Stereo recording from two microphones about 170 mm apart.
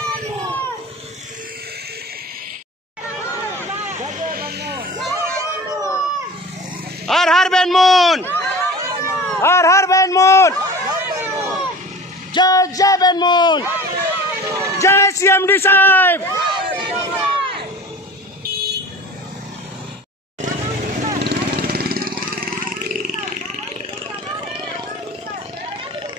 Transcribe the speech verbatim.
हर हर बेनमून, हर हर बेनमून, जय जय बेनमून, जय सीएमडी साहब।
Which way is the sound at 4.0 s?
55° right (ahead or behind).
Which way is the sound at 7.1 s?
5° left (ahead or behind).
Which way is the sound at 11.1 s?
15° right (ahead or behind).